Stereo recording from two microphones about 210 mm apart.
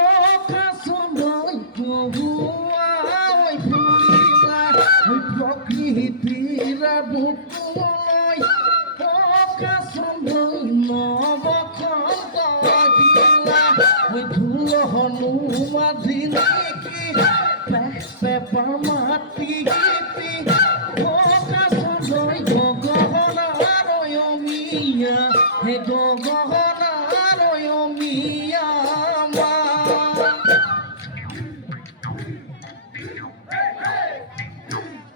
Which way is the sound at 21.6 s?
45° left (ahead or behind).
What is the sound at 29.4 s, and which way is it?
Music, 55° left (ahead or behind).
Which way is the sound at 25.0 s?
50° left (ahead or behind).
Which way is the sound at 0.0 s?
55° left (ahead or behind).